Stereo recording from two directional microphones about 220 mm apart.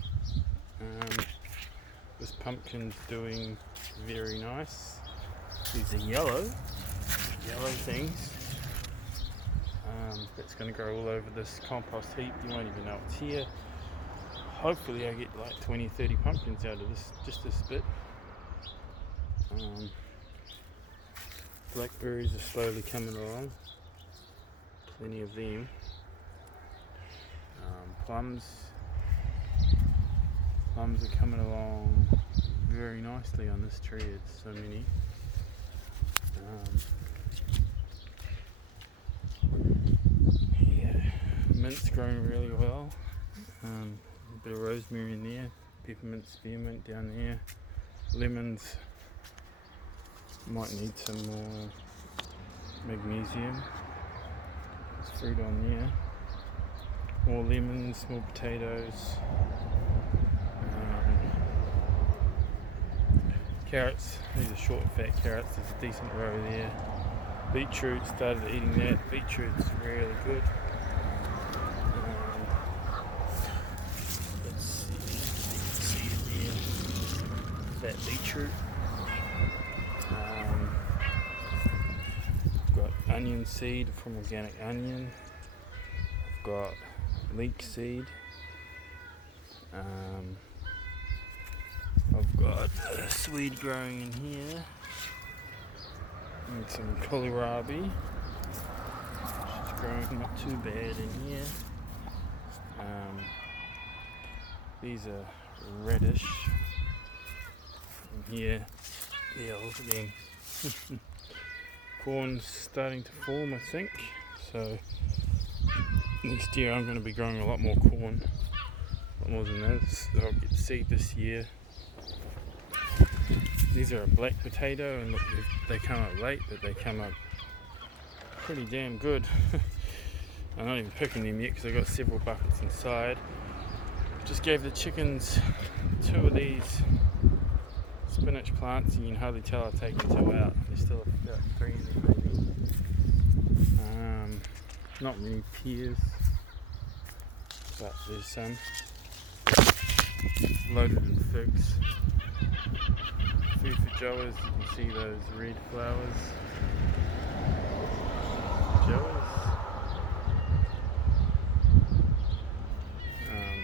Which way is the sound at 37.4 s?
25° right (ahead or behind).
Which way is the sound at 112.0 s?
Centre (ahead or behind).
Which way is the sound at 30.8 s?
5° left (ahead or behind).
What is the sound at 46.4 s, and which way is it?
Speech, 15° left (ahead or behind).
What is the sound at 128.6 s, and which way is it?
Speech, centre (ahead or behind).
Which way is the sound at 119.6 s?
Centre (ahead or behind).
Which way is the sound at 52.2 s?
Centre (ahead or behind).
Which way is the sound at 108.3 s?
Centre (ahead or behind).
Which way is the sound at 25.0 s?
5° left (ahead or behind).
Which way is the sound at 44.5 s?
Centre (ahead or behind).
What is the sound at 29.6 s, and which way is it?
Horse, 55° left (ahead or behind).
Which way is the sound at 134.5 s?
Centre (ahead or behind).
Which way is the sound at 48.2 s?
Centre (ahead or behind).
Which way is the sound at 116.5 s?
10° right (ahead or behind).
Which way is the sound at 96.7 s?
Centre (ahead or behind).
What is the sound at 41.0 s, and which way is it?
Speech, centre (ahead or behind).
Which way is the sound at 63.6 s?
Centre (ahead or behind).